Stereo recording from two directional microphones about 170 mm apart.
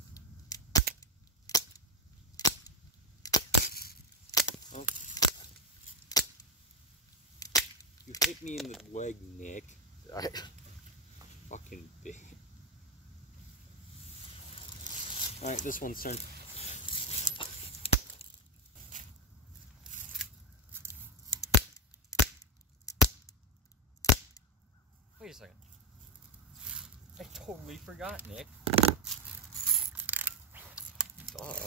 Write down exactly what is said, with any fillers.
Oh. You hit me in the leg, Nick. I fucking big. Alright, this one's turn. Wait a second. I totally forgot, Nick. Duh.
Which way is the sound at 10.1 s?
25° left (ahead or behind).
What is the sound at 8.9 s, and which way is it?
Speech, 45° left (ahead or behind).